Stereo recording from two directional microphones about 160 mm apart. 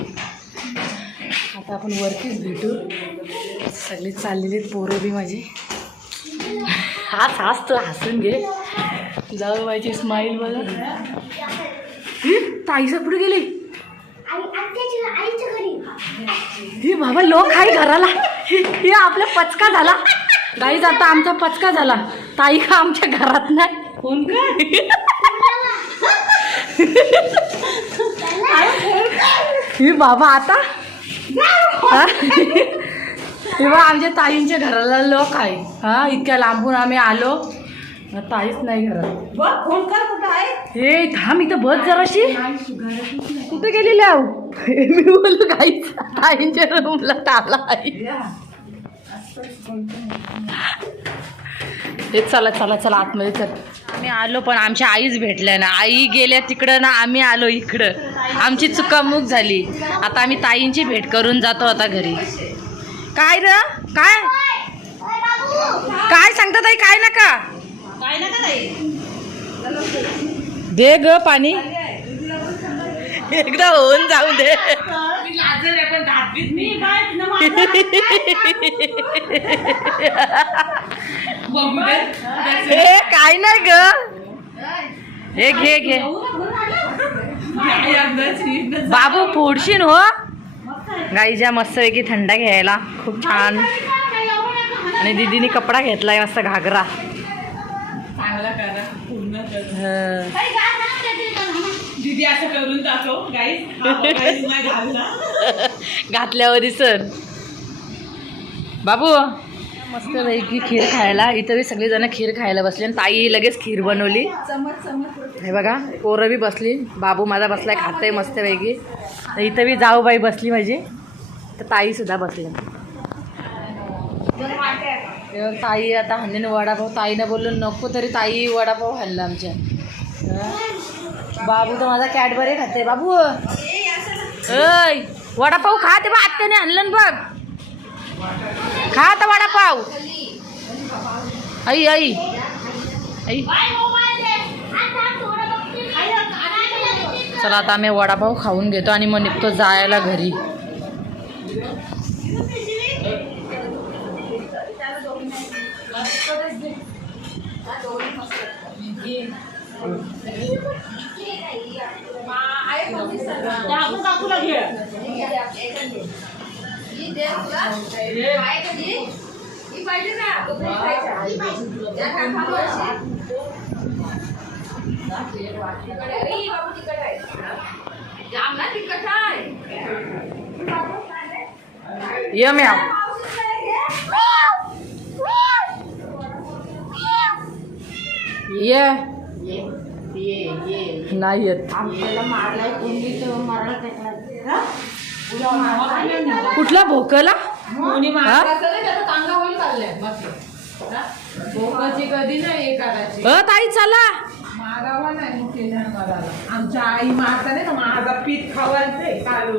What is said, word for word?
आता आपण वरतीच भेटू. सगळे चाललेले आहेत पोरं बी माझी. हाच हाच तर हसून घे. जाऊ माझी स्माईल बघा. ताईसा पुढे गेली. ही बाबा लोक आहे घराला. हे आपला पचका झाला गाईज. आता आमचा पचका झाला. ताई का आमच्या घरात नाही. कोण काय ही बाबा आता तेव्हा आमच्या ताईंच्या घराला लोक आहे. हा इतक्या लांबून आम्ही आलो. ताईच नाही घरात. फोन कर कुठं आहे. हे थांब इथं बस जराशी. कुठे गेलेली आहो. मी बोलू काहीच ताईंच्या रूमला टाकला आहे. हे चला चला चला आतमध्ये चल. आम्ही आलो पण आमच्या आईच भेटल्या ना. आई गेल्या तिकडं ना आम्ही आलो इकडं. आमची चुकामुक झाली. आता आम्ही ताईंची भेट करून जातो आता घरी. काय र काय काय सांगता ताई. काय नका काय नका दे ग पाणी. एकदा होऊन जाऊ दे. हे काय नाही ग. हे घे घे बाबू फोडशीन हो. गाईच्या मस्तपैकी थंडा घ्यायला खूप छान. आणि दीदीने कपडा घेतलाय मस्त घागरा. चांगला करा पूर्ण दीदी असं करून जातो गाईस. घातल्यावर सर बाबू मस्त पैकी खीर खायला. इथं बी सगळेजण खीर खायला बसले. ताई लगेच खीर बनवली. हे बघा पोरं बी बसली. बाबू माझा बसलाय खाताय मस्त पैकी. इथं बी जाऊबाई बसली माझी. तर ताई सुद्धा बसली. ताई आता हल्लीनं वडापाव. ताईनं बोललो नको तरी ताई वडापाव खाल्ला आमच्या. बाबू तर माझा कॅडबरी खाते. बाबू ऐ वडापाव खा. ते बा आत्याने आणलं बघ. खा आता वडापाव. आई आई आई चला आता आम्ही वडापाव खाऊन घेतो आणि मग निघतो जायला घरी. ये म्याव ये नाही येत. कुठला भोकला ताई चला. आमच्या आई मारता नाही का माझा पीठ खावायचे.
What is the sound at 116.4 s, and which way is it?
A woman's voice, 20° right (ahead or behind).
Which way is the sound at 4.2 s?
10° right (ahead or behind).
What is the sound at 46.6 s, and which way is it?
A child's voice, 20° right (ahead or behind).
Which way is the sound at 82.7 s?
40° right (ahead or behind).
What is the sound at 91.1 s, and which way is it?
A woman's voice, 15° right (ahead or behind).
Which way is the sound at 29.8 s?
20° right (ahead or behind).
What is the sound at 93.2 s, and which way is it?
A woman's voice, 5° right (ahead or behind).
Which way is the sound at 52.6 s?
45° right (ahead or behind).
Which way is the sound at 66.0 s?
5° right (ahead or behind).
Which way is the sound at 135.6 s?
25° right (ahead or behind).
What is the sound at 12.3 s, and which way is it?
Speech, 15° right (ahead or behind).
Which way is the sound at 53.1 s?
20° right (ahead or behind).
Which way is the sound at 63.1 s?
10° left (ahead or behind).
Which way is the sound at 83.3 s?
20° right (ahead or behind).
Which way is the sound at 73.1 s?
15° right (ahead or behind).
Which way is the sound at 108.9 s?
Centre (ahead or behind).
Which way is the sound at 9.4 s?
Centre (ahead or behind).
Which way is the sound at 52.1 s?
30° right (ahead or behind).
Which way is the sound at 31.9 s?
15° right (ahead or behind).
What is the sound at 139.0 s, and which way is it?
A woman's voice, centre (ahead or behind).